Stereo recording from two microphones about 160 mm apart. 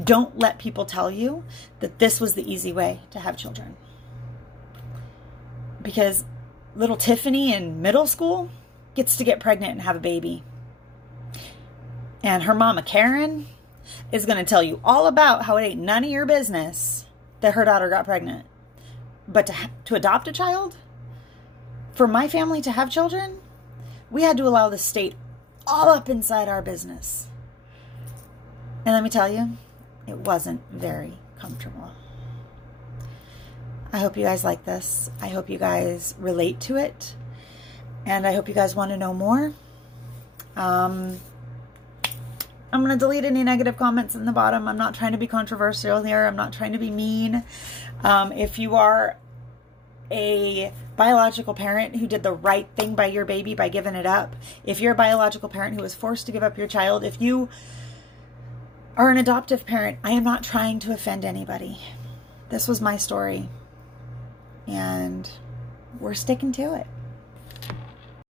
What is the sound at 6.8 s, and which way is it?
A woman's voice, 30° right (ahead or behind).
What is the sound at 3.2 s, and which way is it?
A woman's voice, 35° right (ahead or behind).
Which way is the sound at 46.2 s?
30° right (ahead or behind).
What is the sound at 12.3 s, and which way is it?
A woman's voice, 30° right (ahead or behind).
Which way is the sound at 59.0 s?
30° right (ahead or behind).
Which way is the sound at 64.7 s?
25° right (ahead or behind).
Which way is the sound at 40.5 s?
25° right (ahead or behind).